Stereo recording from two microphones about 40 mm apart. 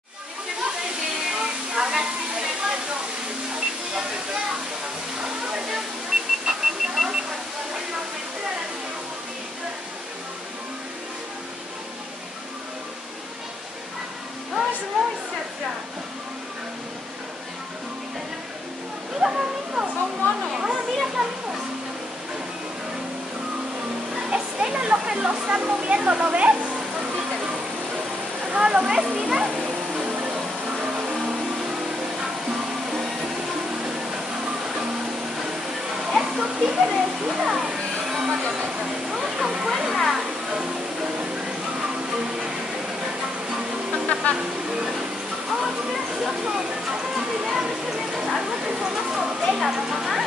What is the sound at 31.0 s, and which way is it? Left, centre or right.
Vehicle, centre.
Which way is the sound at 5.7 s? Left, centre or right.
Centre.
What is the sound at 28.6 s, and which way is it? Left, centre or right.
Speech, right.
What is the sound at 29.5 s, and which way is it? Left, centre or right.
Cat, right.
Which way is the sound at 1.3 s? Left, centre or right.
Centre.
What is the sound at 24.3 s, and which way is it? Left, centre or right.
Speech, right.